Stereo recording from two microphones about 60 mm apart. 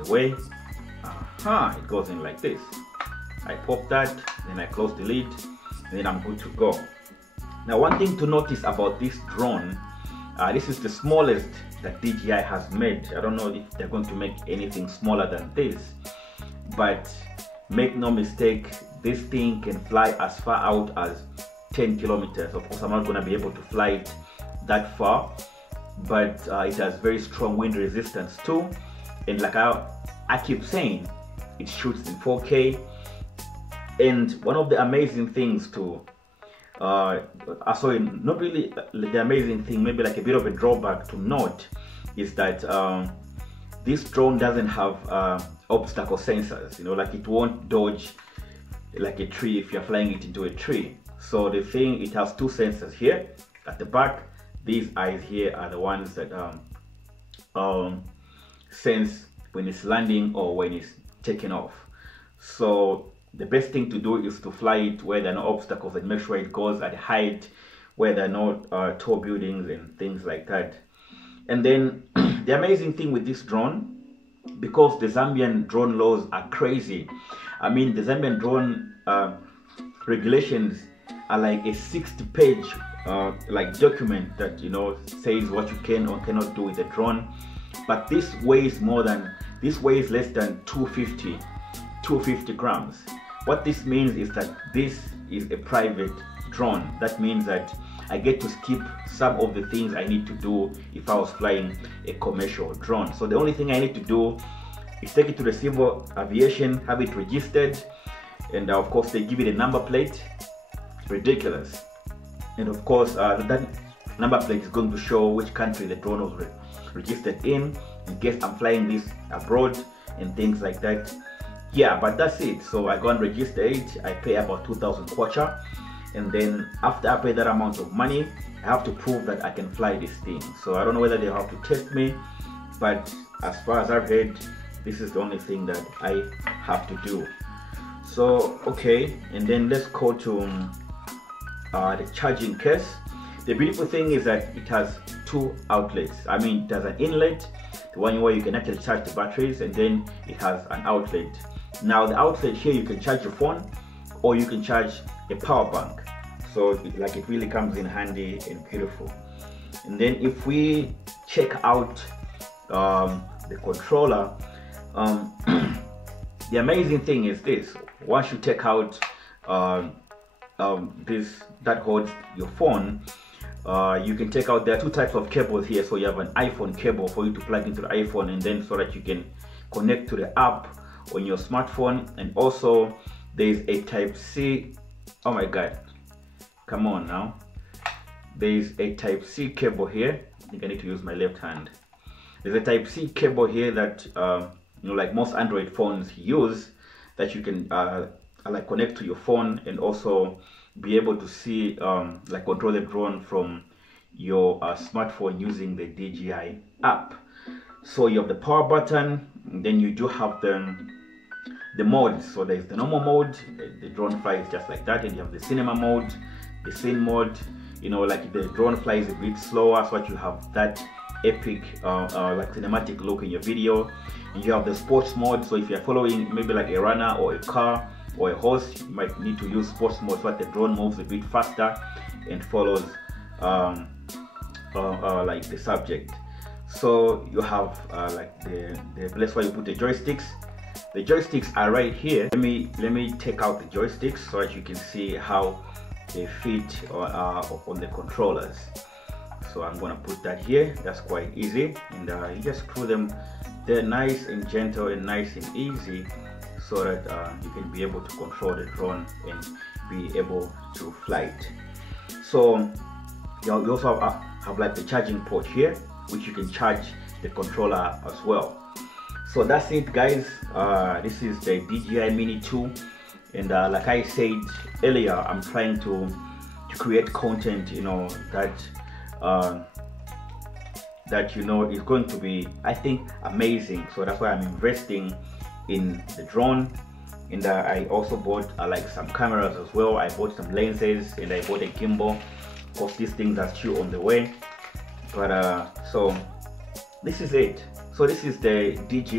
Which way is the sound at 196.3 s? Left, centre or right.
Centre.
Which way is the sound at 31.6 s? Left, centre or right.
Centre.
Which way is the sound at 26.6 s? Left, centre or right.
Centre.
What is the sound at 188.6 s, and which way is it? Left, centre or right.
Speech, centre.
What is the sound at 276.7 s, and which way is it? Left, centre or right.
Speech, centre.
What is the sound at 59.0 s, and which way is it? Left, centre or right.
Speech, centre.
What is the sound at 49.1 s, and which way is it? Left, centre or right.
Speech, centre.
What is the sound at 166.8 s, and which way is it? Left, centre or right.
Speech, centre.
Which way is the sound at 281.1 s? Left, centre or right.
Centre.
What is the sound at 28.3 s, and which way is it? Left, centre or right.
Speech, centre.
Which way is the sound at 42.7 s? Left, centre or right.
Centre.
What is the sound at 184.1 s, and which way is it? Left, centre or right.
Music, right.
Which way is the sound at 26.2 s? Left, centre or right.
Centre.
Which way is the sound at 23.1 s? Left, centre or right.
Centre.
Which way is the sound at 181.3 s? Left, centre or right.
Centre.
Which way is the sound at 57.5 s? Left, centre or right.
Centre.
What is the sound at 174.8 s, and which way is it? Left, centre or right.
Speech, centre.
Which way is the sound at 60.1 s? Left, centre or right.
Centre.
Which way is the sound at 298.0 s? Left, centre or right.
Centre.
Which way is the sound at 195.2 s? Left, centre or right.
Right.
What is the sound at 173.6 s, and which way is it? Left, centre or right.
Speech, centre.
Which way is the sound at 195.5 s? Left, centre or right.
Centre.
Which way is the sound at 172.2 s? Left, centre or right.
Centre.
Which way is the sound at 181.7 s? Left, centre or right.
Centre.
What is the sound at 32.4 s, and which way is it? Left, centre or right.
Speech, centre.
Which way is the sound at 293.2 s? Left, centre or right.
Centre.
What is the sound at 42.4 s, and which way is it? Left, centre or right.
Speech, centre.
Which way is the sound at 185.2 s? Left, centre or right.
Centre.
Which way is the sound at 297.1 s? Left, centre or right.
Right.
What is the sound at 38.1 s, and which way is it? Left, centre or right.
Speech, centre.